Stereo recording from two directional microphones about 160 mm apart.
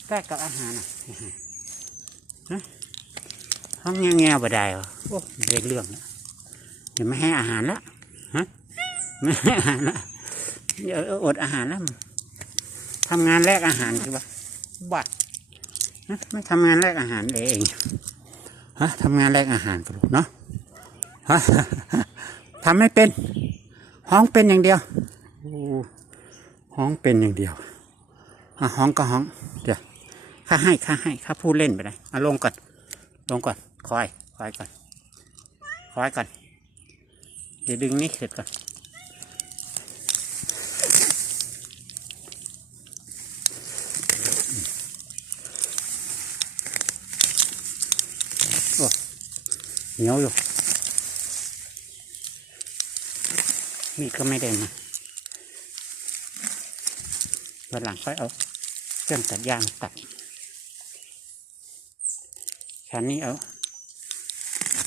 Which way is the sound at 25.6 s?
35° right (ahead or behind).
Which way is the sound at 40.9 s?
20° right (ahead or behind).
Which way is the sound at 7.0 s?
15° left (ahead or behind).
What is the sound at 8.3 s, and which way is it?
Cat, 5° left (ahead or behind).